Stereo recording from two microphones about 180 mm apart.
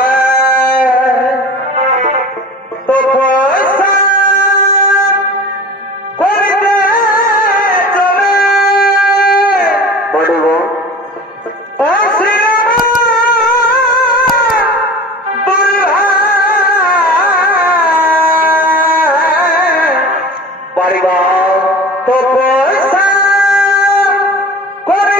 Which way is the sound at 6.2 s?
50° left (ahead or behind).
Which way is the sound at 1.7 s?
40° right (ahead or behind).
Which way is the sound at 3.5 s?
50° left (ahead or behind).